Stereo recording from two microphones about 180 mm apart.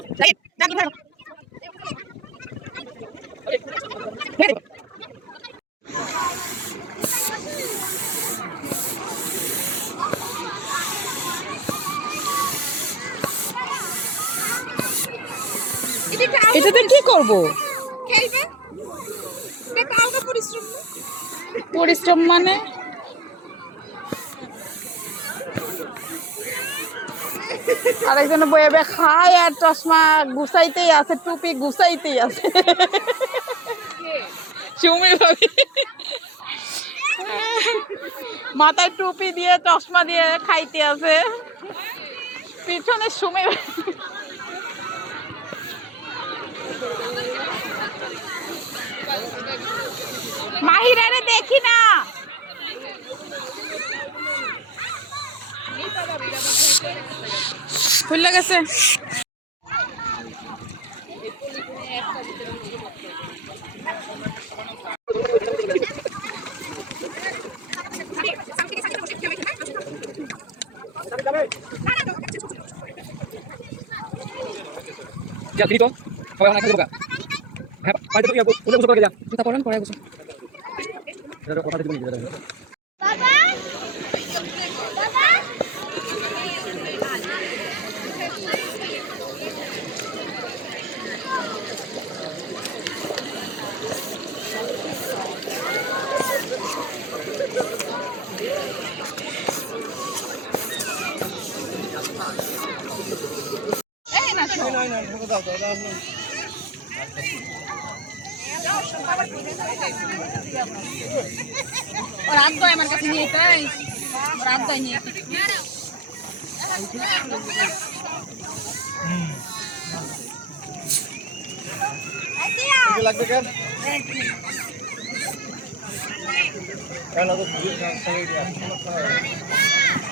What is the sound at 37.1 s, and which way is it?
A child's voice, 5° left (ahead or behind).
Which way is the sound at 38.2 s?
30° left (ahead or behind).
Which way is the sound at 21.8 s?
35° left (ahead or behind).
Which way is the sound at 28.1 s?
30° left (ahead or behind).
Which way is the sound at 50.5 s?
40° left (ahead or behind).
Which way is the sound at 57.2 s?
30° left (ahead or behind).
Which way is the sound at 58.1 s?
5° left (ahead or behind).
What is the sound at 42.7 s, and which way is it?
Speech, 35° left (ahead or behind).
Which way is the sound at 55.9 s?
35° left (ahead or behind).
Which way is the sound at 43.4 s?
40° left (ahead or behind).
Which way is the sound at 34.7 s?
45° left (ahead or behind).